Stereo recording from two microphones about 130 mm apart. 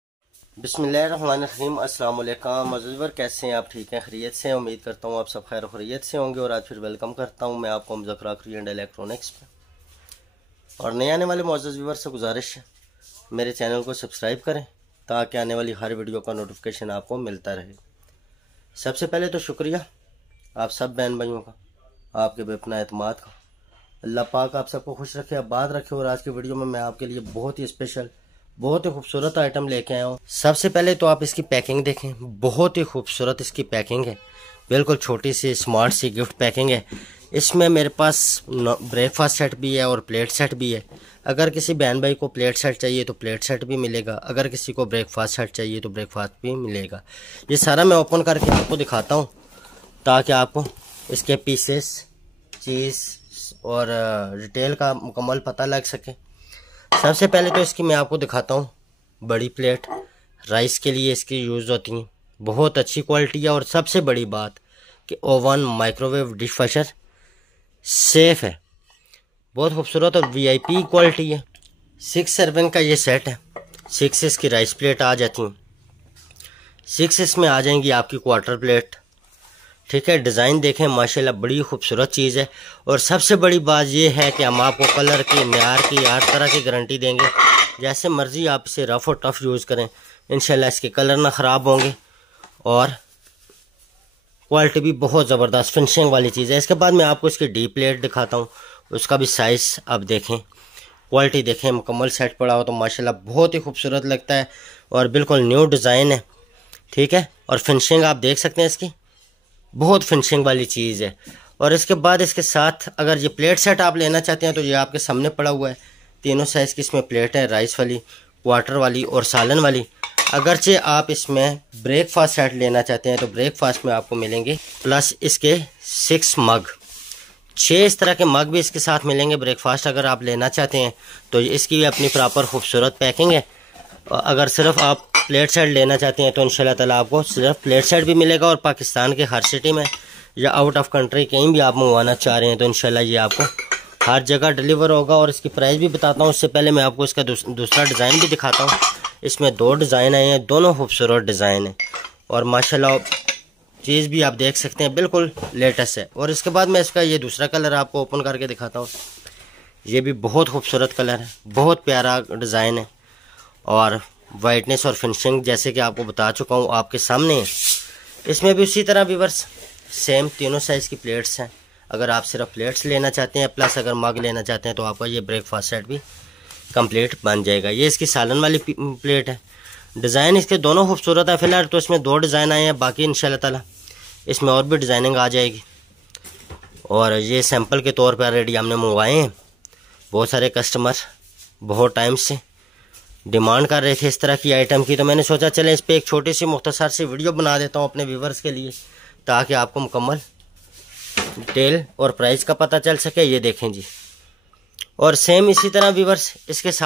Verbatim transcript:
बिस्मिल्लाहिर्रहमानिर्रहीम। अस्सलाम वालेकुम अज़ीज़, कैसे हैं आप? ठीक हैं, खैरियत से? उम्मीद करता हूँ आप सब खैर खैरियत से होंगे। और आज फिर वेलकम करता हूँ मैं आपको मुज़क्करा एंड इलेक्ट्रॉनिक्स पे। और नए आने वाले मुअज़्ज़ज़ व्यूअर से गुजारिश है मेरे चैनल को सब्सक्राइब करें ताकि आने वाली हर वीडियो का नोटिफिकेशन आपको मिलता रहे। सबसे पहले तो शुक्रिया आप सब बहन भाइयों का, आपके बेपना एतमाद का। अल्लाह पाक आप सबको खुश रखे, आबाद रखे। और आज की वीडियो में मैं आपके लिए बहुत ही स्पेशल, बहुत ही खूबसूरत आइटम लेके आया हूँ। सबसे पहले तो आप इसकी पैकिंग देखें, बहुत ही खूबसूरत इसकी पैकिंग है। बिल्कुल छोटी सी स्मार्ट सी गिफ्ट पैकिंग है। इसमें मेरे पास ब्रेकफास्ट सेट भी है और प्लेट सेट भी है। अगर किसी बहन भाई को प्लेट सेट चाहिए तो प्लेट सेट भी मिलेगा, अगर किसी को ब्रेकफास्ट सेट चाहिए तो ब्रेकफास्ट भी मिलेगा। ये सारा मैं ओपन करके आपको दिखाता हूँ ताकि आपको इसके पीसेस, चीज़ और डिटेल का मुकम्मल पता लग सके। सबसे पहले तो इसकी मैं आपको दिखाता हूँ बड़ी प्लेट, राइस के लिए इसकी यूज़ होती हैं। बहुत अच्छी क्वालिटी है। और सबसे बड़ी बात कि oven, microwave, dish washer safe है। बहुत खूबसूरत और वीआईपी क्वालिटी है। सिक्स सर्विंग का ये सेट है। सिक्स इसकी राइस प्लेट आ जाती हैं, सिक्स इसमें आ जाएंगी आपकी क्वार्टर प्लेट। ठीक है, डिज़ाइन देखें माशाल्लाह बड़ी खूबसूरत चीज़ है। और सबसे बड़ी बात यह है कि हम आपको कलर की, म्यार की, हर तरह की गारंटी देंगे। जैसे मर्ज़ी आप इसे रफ़ और टफ़ यूज़ करें, इंशाल्लाह इसके कलर ना ख़राब होंगे। और क्वालिटी भी बहुत ज़बरदस्त फिनिशिंग वाली चीज़ है। इसके बाद मैं आपको इसकी डी प्लेट दिखाता हूँ, उसका भी साइज़ आप देखें, क्वालिटी देखें। मुकम्मल सेट पड़ा हो तो माशाल्लाह बहुत ही खूबसूरत लगता है और बिल्कुल न्यू डिज़ाइन है। ठीक है, और फिनिशिंग आप देख सकते हैं इसकी, बहुत फिनिशिंग वाली चीज़ है। और इसके बाद इसके साथ अगर ये प्लेट सेट आप लेना चाहते हैं तो ये आपके सामने पड़ा हुआ है। तीनों साइज़ की इसमें प्लेट है, राइस वाली, क्वार्टर वाली और सालन वाली। अगरचे आप इसमें ब्रेकफास्ट सेट लेना चाहते हैं तो ब्रेकफास्ट में आपको मिलेंगे प्लस इसके सिक्स मग, छः इस तरह के मग भी इसके साथ मिलेंगे। ब्रेकफास्ट अगर आप लेना चाहते हैं तो इसकी भी अपनी प्रॉपर खूबसूरत पैकिंग है। अगर सिर्फ आप प्लेट सेट लेना चाहते हैं तो इंशाल्लाह ताला आपको सिर्फ प्लेट सेट भी मिलेगा। और पाकिस्तान के हर सिटी में या आउट ऑफ कंट्री कहीं भी आप मंगवाना चाह रहे हैं तो इंशाल्लाह ये आपको हर जगह डिलीवर होगा। और इसकी प्राइस भी बताता हूँ, उससे पहले मैं आपको इसका दूसरा डिज़ाइन भी दिखाता हूँ। इसमें दो डिज़ाइन आए हैं, दोनों खूबसूरत डिज़ाइन है और माशाल्लाह चीज़ भी आप देख सकते हैं बिल्कुल लेटेस्ट है। और इसके बाद मैं इसका ये दूसरा कलर आपको ओपन करके दिखाता हूँ। ये भी बहुत खूबसूरत कलर है, बहुत प्यारा डिज़ाइन है और वाइटनेस और फिनिशिंग जैसे कि आपको बता चुका हूँ आपके सामने है। इसमें भी उसी तरह व्यूअर्स सेम तीनों साइज़ की प्लेट्स हैं। अगर आप सिर्फ प्लेट्स लेना चाहते हैं प्लस अगर मग लेना चाहते हैं तो आपका ये ब्रेकफास्ट सेट भी कंप्लीट बन जाएगा। ये इसकी सालन वाली प्लेट है। डिज़ाइन इसके दोनों खूबसूरत है। फ़िलहाल तो इसमें दो डिज़ाइन आए हैं, बाकी इंशाल्लाह ताला इसमें और भी डिज़ाइनिंग आ जाएगी। और ये सैंपल के तौर पर ऑलरेडी हमने मंगवाए हैं। बहुत सारे कस्टमर बहुत टाइम से डिमांड कर रहे थे इस तरह की आइटम की, तो मैंने सोचा चलें इस पर एक छोटी सी मुख्तसर सी वीडियो बना देता हूँ अपने व्यूवर्स के लिए ताकि आपको मुकम्मल डिटेल और प्राइस का पता चल सके। ये देखें जी। और सेम इसी तरह व्यूवर्स इसके साथ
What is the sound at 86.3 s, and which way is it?
Speech, 10° right (ahead or behind).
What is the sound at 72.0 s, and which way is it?
Speech, centre (ahead or behind).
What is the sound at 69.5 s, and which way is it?
Chopping, 5° left (ahead or behind).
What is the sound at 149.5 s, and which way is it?
Speech, 15° right (ahead or behind).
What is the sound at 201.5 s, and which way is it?
Speech, 15° right (ahead or behind).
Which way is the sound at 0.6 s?
15° right (ahead or behind).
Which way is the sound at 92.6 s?
5° right (ahead or behind).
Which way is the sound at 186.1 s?
Centre (ahead or behind).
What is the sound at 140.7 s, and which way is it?
Speech, 20° right (ahead or behind).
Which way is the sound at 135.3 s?
Centre (ahead or behind).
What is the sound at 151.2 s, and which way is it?
Speech, 15° left (ahead or behind).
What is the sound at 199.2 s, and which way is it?
Speech, centre (ahead or behind).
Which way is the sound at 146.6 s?
10° right (ahead or behind).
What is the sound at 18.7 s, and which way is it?
Speech, 5° right (ahead or behind).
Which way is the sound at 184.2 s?
Centre (ahead or behind).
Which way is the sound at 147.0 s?
Centre (ahead or behind).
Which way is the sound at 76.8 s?
10° right (ahead or behind).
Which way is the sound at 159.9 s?
10° left (ahead or behind).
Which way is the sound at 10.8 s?
Centre (ahead or behind).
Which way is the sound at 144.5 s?
25° right (ahead or behind).